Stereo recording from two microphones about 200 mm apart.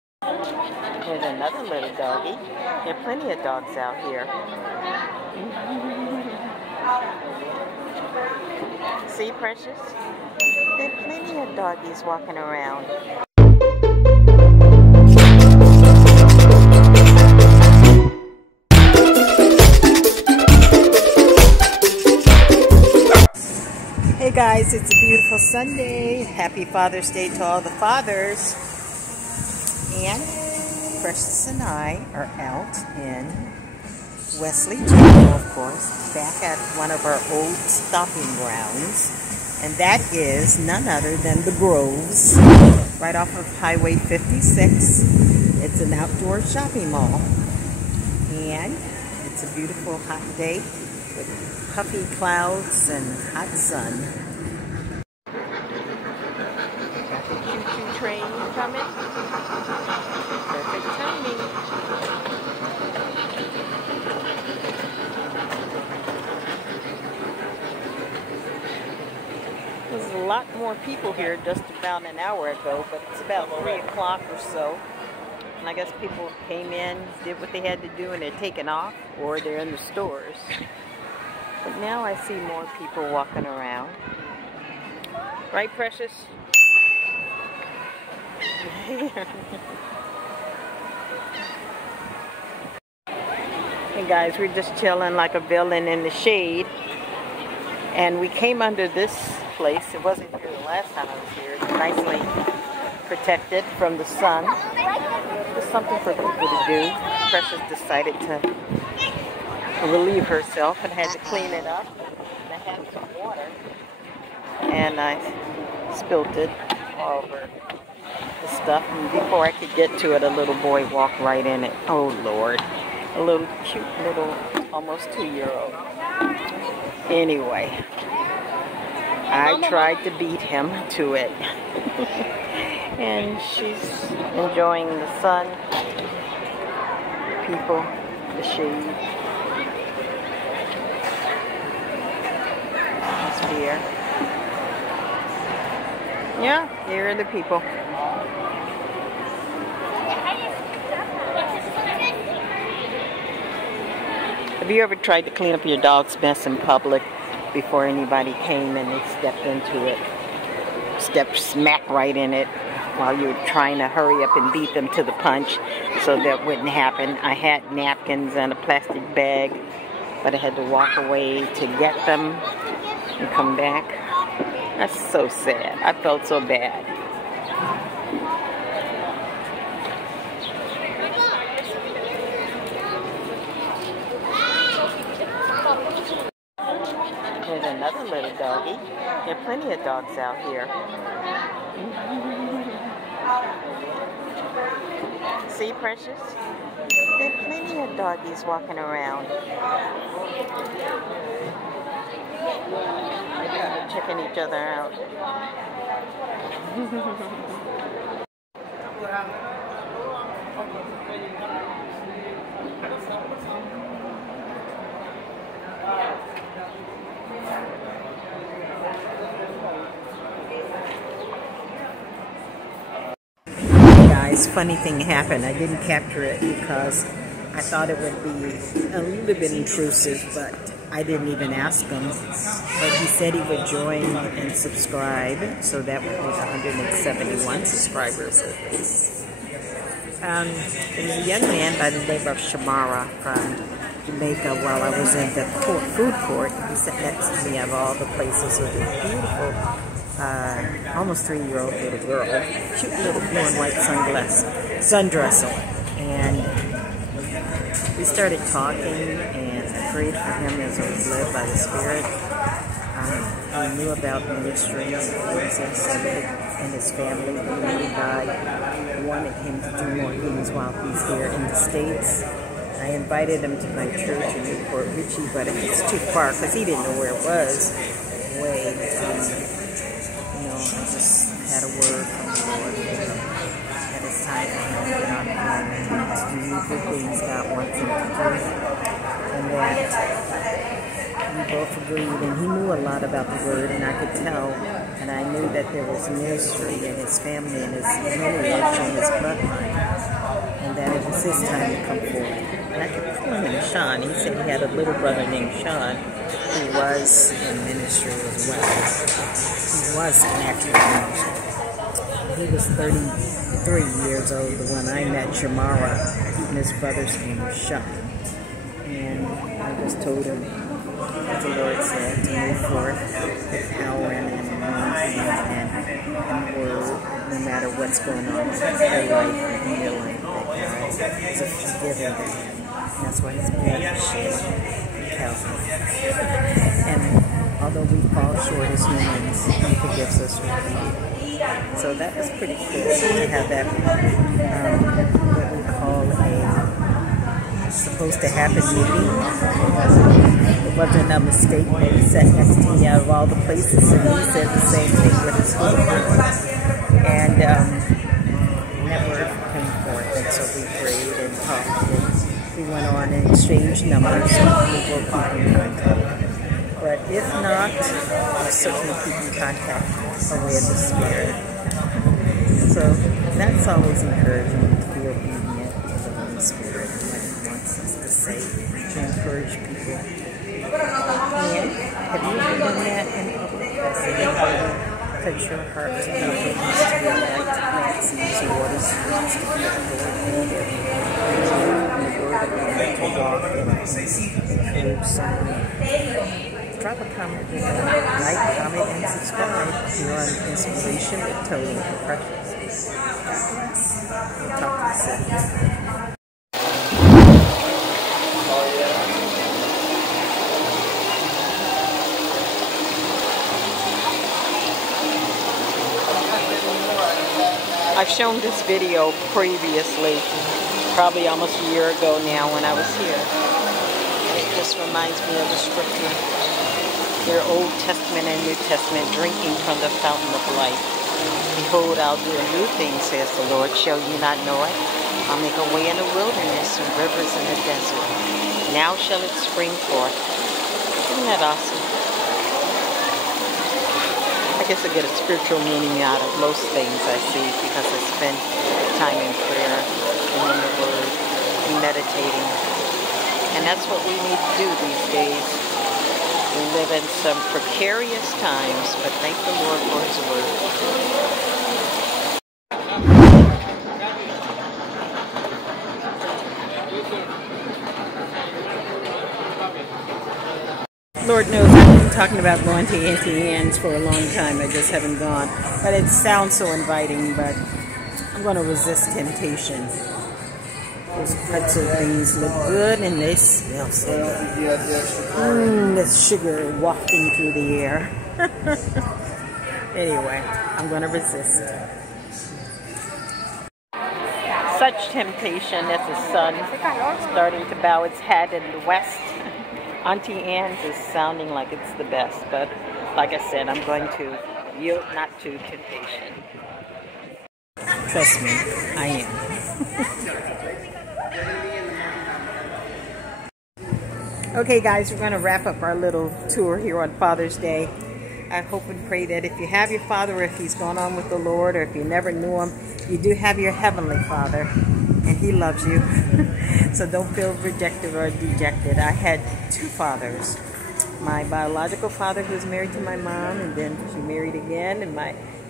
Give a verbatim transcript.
There's another little doggy. There are plenty of dogs out here. See, Precious? There are plenty of doggies walking around. Hey guys, it's a beautiful Sunday. Happy Father's Day to all the fathers. And Precious and I are out in Wesley Chapel, of course, back at one of our old stomping grounds. And that is none other than the Groves, right off of Highway fifty-six. It's an outdoor shopping mall. And it's a beautiful hot day with puffy clouds and hot sun. Got the choo-choo train coming. Perfect timing. There's a lot more people here just about an hour ago, but it's about three o'clock or so. And I guess people came in, did what they had to do, and they're taking off, or they're in the stores. But now I see more people walking around. Right, Precious? Hey guys, we're just chilling like a villain in the shade. And we came under this place. It wasn't here the last time I was here. It's nicely protected from the sun. Just something for people to do. Precious decided to relieve herself and had to clean it up. And I had some water and I spilled it all over the stuff, and before I could get to it, a little boy walked right in it. Oh Lord, a little cute little almost two-year-old. Anyway, I tried to beat him to it. And she's enjoying the sun, people, the shade. Here. Yeah, here are the people. Have you ever tried to clean up your dog's mess in public before anybody came and they stepped into it? Stepped smack right in it while you were trying to hurry up and beat them to the punch so that wouldn't happen. I had napkins and a plastic bag, but I had to walk away to get them and come back. That's so sad. I felt so bad. There's another little doggy. There are plenty of dogs out here. See, Precious? There are plenty of doggies walking around. Checking each other out. Guys, funny thing happened. I didn't capture it because I thought it would be a little bit intrusive, but I didn't even ask him. But he said he would join and subscribe, so that would be one hundred seventy-one subscribers at least. Um, there was a young man by the name of Shamara from Jamaica while I was in the court, food court. He sat next to me of all the places with a beautiful, uh, almost three-year-old little girl, cute little blue and white sunglass, sundress on. And we started talking, and I prayed for him as I was led by the Spirit. Um, he knew about ministry and Jesus, and his family. And God wanted him to do more things while he's here in the States. I invited him to my church in Newport Richey, but it's too far because he didn't know where it was. Way. Um, You know, I just had a word from the Lord that it's time for him to get on the throne and do good things God wants him to do. And that we both agreed, and he knew a lot about the word, and I could tell, and I knew that there was ministry in his family and his lineage and his bloodline, and that it was his time to come forward. And I kept calling him Sean. He said he had a little brother named Sean who was in ministry as well. He was in active ministry. He was thirty-three years old when I met Jamara, and his brother's name was Sean. And I just told him, as the Lord said, to move forth with power and anointing and, and word, no matter what's going on in their life and in your life, that God is a forgiving God. And that's why his blood is shed in Calvary. And although we fall short as humans, he forgives us freely. So that was pretty cool to have that, um, what we call a supposed to happen meeting. It wasn't a mistake. They sat next to me out of all the places, and he said the same thing with his foot. And um, that word came forth, and so we prayed and talked, and we went on and exchanged numbers, and we will keep in contact. But if not, we'll certainly keep in contact by way of the Spirit. So that's always encouraging, to be obedient to the Holy Spirit and what he wants us to say, to encourage people. And have you ever done that in public? I said, touch your heart to people who used to be a light to plant seeds and water streams to be a Lord made everywhere. And the word of God to walk and encourage someone. Drop a comment, like, comment, and subscribe if you're on Inspiration with Tony and Precious. We'll talk to you soon. I've shown this video previously, probably almost a year ago now when I was here. It just reminds me of the scripture, their Old Testament and New Testament, drinking from the fountain of life. Behold, I'll do a new thing, says the Lord. Shall you not know it? I'll make a way in the wilderness and rivers in the desert. Now shall it spring forth. Isn't that awesome? I guess I get a spiritual meaning out of most things I see because I spend time in prayer and in the Word and meditating. And that's what we need to do these days. We live in some precarious times, but thank the Lord for his Word. Lord knows I've been talking about going to Auntie Anne's for a long time. I just haven't gone. But it sounds so inviting, but I'm going to resist temptation. Those pretzel things look good and they smell so good. Mmm, there's sugar wafting through the air. Anyway, I'm going to resist. Such temptation as the sun starting to bow its head in the west. Auntie Anne's is sounding like it's the best, but like I said, I'm going to yield not to temptation. Trust me, I am. Okay guys, we're going to wrap up our little tour here on Father's Day. I hope and pray that if you have your father, or if he's gone on with the Lord, or if you never knew him, you do have your heavenly Father, and he loves you. So don't feel rejected or dejected. I had two fathers. My biological father, who was married to my mom, and then she married again, and my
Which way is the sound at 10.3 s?
Centre (ahead or behind).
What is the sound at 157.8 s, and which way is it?
Speech, 10° right (ahead or behind).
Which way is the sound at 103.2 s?
10° right (ahead or behind).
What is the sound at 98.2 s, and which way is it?
Speech, 15° right (ahead or behind).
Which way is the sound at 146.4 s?
Centre (ahead or behind).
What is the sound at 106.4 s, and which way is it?
Speech, 5° right (ahead or behind).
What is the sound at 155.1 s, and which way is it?
Speech, 25° right (ahead or behind).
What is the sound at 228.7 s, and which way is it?
A woman's voice, 45° right (ahead or behind).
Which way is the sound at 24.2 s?
Centre (ahead or behind).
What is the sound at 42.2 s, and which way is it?
Speech, centre (ahead or behind).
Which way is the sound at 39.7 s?
5° right (ahead or behind).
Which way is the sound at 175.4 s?
Centre (ahead or behind).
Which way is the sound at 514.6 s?
10° right (ahead or behind).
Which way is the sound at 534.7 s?
10° right (ahead or behind).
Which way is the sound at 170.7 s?
30° right (ahead or behind).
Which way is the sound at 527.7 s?
10° right (ahead or behind).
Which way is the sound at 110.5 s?
Centre (ahead or behind).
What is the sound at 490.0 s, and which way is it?
Speech, 15° right (ahead or behind).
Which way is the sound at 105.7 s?
15° right (ahead or behind).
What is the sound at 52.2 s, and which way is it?
Speech, 5° right (ahead or behind).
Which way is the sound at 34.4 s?
Centre (ahead or behind).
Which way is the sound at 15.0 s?
Centre (ahead or behind).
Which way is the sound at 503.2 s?
Centre (ahead or behind).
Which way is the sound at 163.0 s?
5° left (ahead or behind).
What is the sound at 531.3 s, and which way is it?
A woman's voice, 10° right (ahead or behind).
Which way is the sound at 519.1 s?
5° right (ahead or behind).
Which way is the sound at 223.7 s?
Centre (ahead or behind).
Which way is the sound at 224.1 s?
10° right (ahead or behind).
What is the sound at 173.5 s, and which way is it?
Speech, 5° left (ahead or behind).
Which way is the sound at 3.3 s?
Centre (ahead or behind).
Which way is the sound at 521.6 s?
5° right (ahead or behind).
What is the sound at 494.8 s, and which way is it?
A woman's voice, 5° left (ahead or behind).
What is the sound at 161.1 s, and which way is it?
Speech, 15° right (ahead or behind).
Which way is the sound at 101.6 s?
15° left (ahead or behind).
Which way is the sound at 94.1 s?
10° right (ahead or behind).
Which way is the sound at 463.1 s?
Centre (ahead or behind).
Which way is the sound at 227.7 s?
10° right (ahead or behind).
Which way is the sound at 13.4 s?
Centre (ahead or behind).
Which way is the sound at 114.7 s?
Centre (ahead or behind).